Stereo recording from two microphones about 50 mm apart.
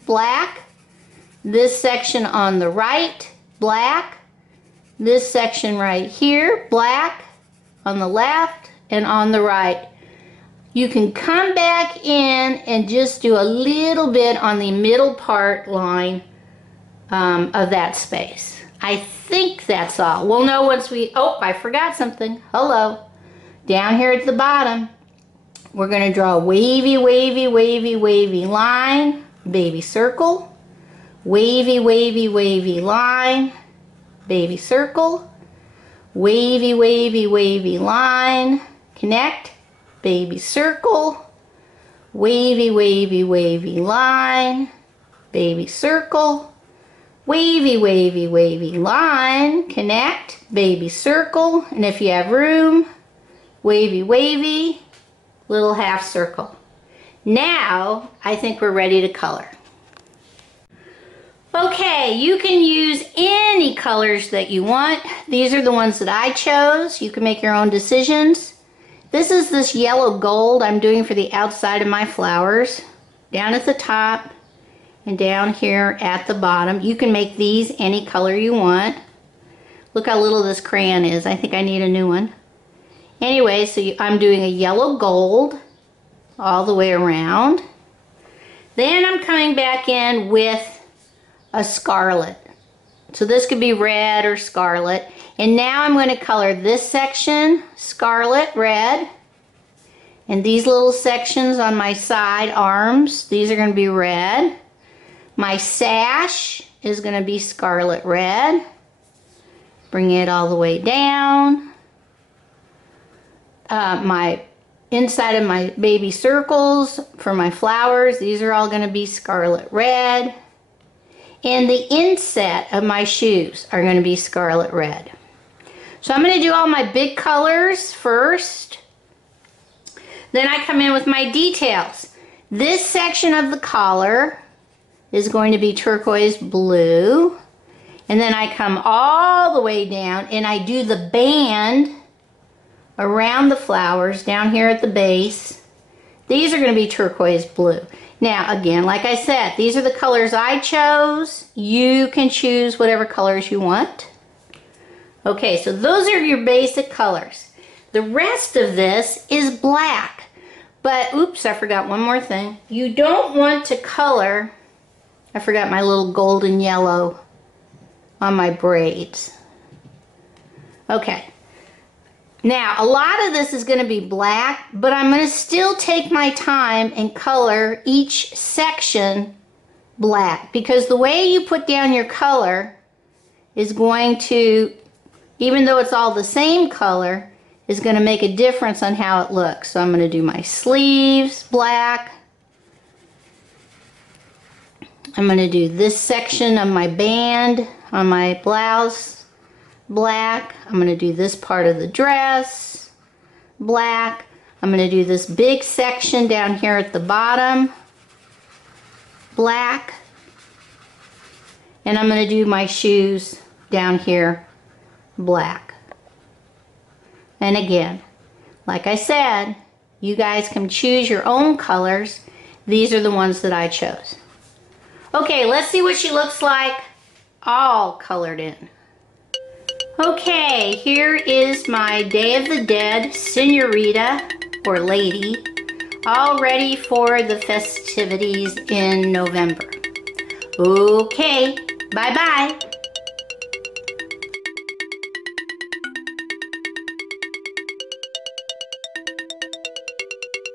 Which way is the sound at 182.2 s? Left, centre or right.
Centre.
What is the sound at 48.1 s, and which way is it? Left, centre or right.
Speech, centre.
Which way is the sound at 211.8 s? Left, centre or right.
Left.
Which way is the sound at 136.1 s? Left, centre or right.
Left.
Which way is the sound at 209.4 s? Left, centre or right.
Left.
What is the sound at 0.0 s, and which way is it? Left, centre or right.
Speech, left.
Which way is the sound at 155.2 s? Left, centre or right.
Left.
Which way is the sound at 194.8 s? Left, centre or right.
Left.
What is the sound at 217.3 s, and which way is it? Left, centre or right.
A woman's voice, left.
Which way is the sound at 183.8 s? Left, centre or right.
Left.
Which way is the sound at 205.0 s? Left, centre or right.
Left.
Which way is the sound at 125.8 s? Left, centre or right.
Left.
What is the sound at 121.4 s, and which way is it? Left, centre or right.
Speech, left.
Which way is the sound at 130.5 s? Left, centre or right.
Centre.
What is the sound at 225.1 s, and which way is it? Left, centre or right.
A woman's voice, left.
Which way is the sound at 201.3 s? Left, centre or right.
Centre.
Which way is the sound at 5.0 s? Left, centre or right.
Left.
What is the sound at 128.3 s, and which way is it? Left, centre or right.
Speech, left.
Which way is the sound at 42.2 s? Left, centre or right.
Centre.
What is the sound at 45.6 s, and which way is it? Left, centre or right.
Speech, centre.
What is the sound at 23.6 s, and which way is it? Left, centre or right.
A woman's voice, centre.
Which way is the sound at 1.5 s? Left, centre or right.
Left.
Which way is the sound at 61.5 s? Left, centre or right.
Left.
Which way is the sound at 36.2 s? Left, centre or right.
Centre.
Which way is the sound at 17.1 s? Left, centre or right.
Left.